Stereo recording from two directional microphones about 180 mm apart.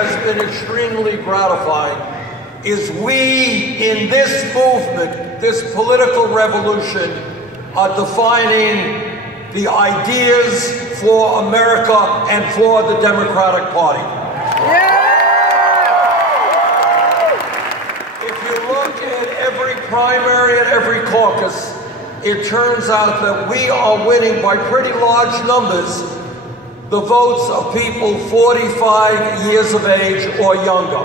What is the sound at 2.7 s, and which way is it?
A man's voice, 20° left (ahead or behind).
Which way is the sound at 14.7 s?
55° left (ahead or behind).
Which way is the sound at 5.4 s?
20° left (ahead or behind).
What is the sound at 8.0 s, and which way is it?
A man's voice, 20° left (ahead or behind).